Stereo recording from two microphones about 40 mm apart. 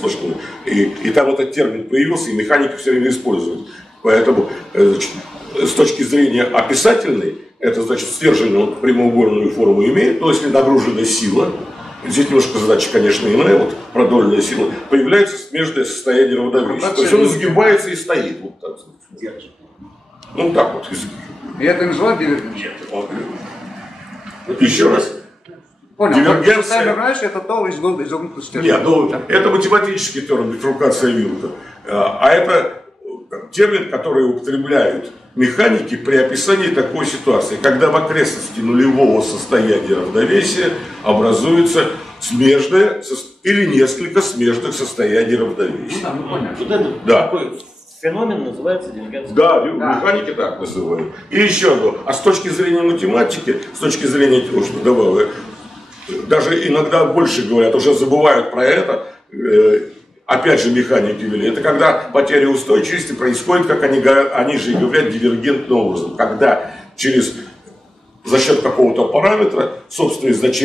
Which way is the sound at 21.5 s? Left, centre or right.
Centre.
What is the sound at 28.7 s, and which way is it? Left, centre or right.
A man's voice, centre.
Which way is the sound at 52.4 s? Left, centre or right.
Centre.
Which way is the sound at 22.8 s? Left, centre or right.
Centre.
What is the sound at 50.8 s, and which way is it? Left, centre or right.
Speech, centre.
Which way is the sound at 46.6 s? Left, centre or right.
Centre.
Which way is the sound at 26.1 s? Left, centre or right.
Centre.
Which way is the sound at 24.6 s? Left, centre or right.
Centre.